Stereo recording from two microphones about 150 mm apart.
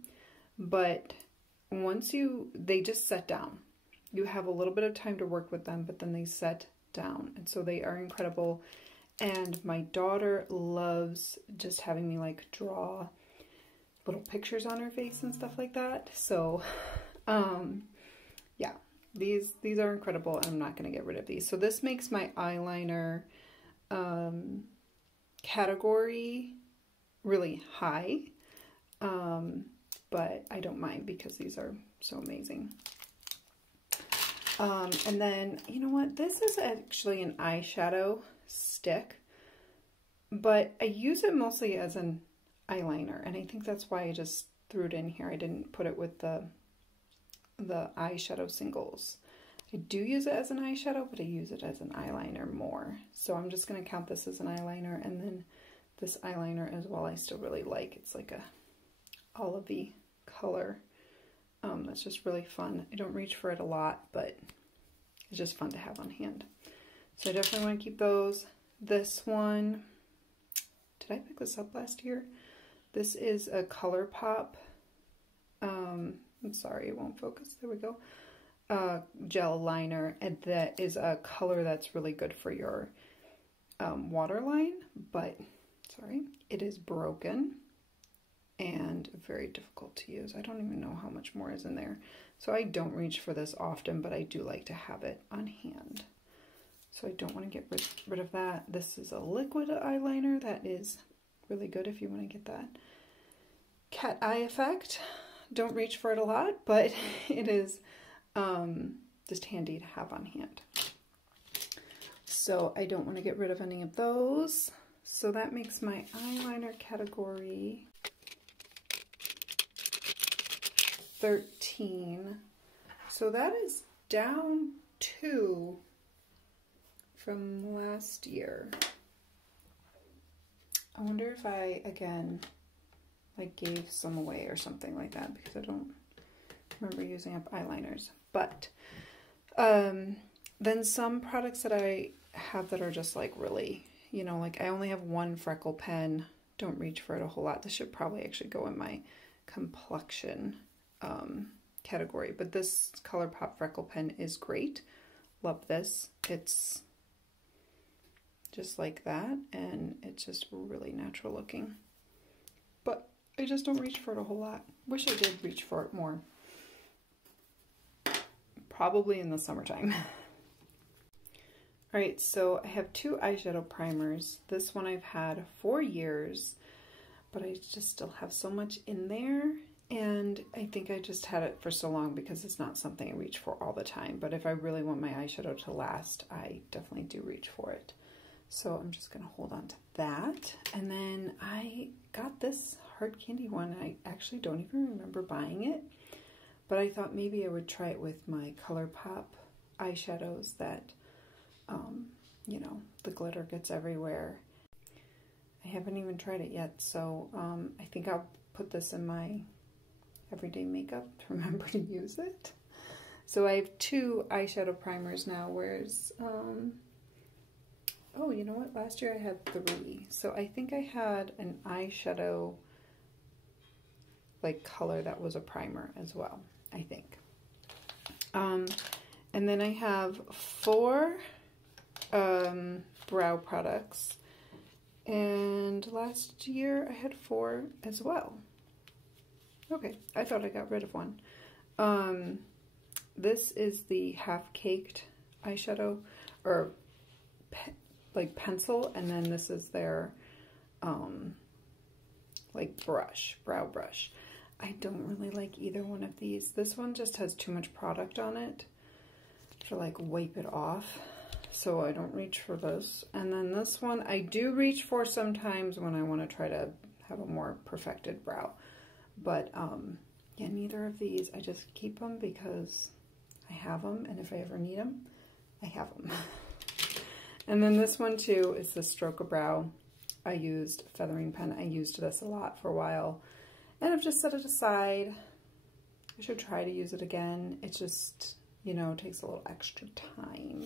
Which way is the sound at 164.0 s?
10° left (ahead or behind).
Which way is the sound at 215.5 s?
45° right (ahead or behind).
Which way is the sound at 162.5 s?
5° left (ahead or behind).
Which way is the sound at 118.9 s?
10° left (ahead or behind).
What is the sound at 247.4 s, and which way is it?
Speech, 15° left (ahead or behind).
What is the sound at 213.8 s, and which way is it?
Speech, 5° right (ahead or behind).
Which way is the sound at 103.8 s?
Centre (ahead or behind).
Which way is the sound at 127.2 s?
85° right.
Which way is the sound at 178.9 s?
5° left (ahead or behind).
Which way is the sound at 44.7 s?
5° left (ahead or behind).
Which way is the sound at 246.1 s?
15° left (ahead or behind).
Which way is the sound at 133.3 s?
25° left (ahead or behind).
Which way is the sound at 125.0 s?
60° right (ahead or behind).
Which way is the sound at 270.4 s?
15° left (ahead or behind).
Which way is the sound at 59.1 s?
10° left (ahead or behind).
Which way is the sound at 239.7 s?
5° left (ahead or behind).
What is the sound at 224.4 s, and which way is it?
Speech, centre (ahead or behind).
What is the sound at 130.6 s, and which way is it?
Speech, 30° left (ahead or behind).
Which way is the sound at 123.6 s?
45° right (ahead or behind).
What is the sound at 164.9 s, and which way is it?
Speech, 10° right (ahead or behind).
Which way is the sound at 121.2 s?
15° right (ahead or behind).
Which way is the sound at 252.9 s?
10° left (ahead or behind).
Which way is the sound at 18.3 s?
10° left (ahead or behind).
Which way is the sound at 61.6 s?
10° left (ahead or behind).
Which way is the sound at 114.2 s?
10° left (ahead or behind).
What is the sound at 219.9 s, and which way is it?
Speech, 15° right (ahead or behind).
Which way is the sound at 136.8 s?
20° left (ahead or behind).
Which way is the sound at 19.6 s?
10° left (ahead or behind).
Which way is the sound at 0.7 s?
10° left (ahead or behind).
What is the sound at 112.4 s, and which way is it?
Speech, 25° left (ahead or behind).